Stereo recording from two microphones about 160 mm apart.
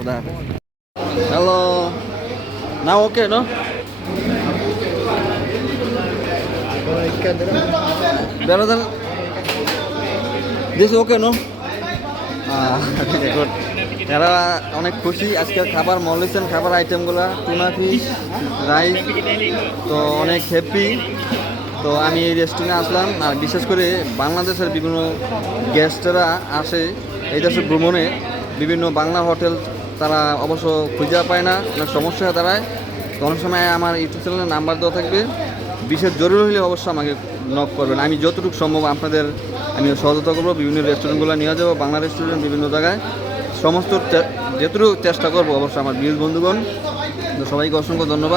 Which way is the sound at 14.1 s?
15° left (ahead or behind).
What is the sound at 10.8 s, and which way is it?
Speech, 40° left (ahead or behind).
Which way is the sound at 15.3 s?
25° left (ahead or behind).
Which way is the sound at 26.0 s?
20° left (ahead or behind).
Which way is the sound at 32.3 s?
10° left (ahead or behind).